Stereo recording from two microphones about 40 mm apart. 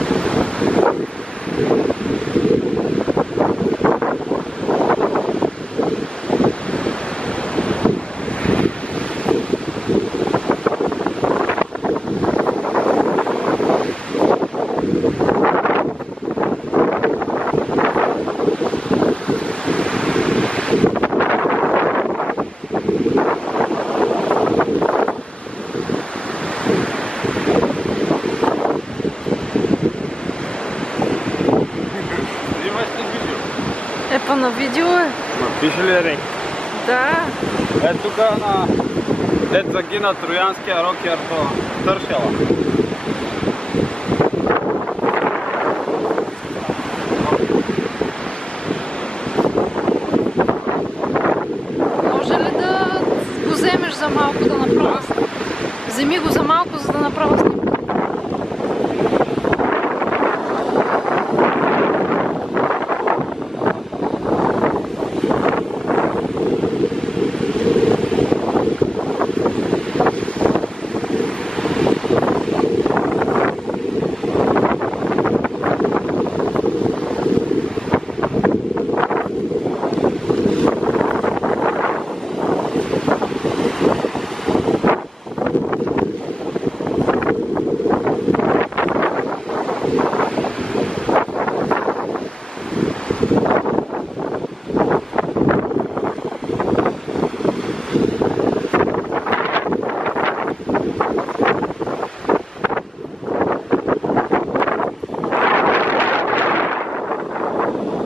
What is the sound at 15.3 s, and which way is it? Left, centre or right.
Wind noise, centre.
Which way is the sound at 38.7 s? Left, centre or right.
Left.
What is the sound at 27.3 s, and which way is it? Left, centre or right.
Wind noise, left.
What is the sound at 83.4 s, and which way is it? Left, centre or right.
Wind noise, centre.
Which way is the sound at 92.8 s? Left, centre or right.
Left.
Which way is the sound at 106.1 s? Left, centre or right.
Right.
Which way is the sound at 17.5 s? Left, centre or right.
Left.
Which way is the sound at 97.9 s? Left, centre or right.
Left.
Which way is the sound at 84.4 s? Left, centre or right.
Centre.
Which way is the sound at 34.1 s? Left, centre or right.
Left.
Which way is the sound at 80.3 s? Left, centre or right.
Left.